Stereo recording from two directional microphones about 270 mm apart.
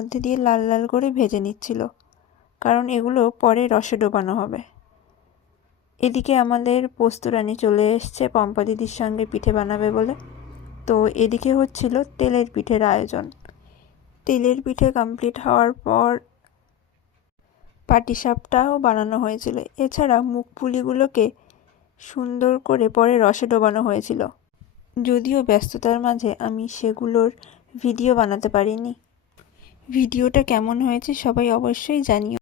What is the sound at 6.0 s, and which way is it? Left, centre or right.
Speech, left.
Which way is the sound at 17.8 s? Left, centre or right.
Left.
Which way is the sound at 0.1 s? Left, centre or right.
Left.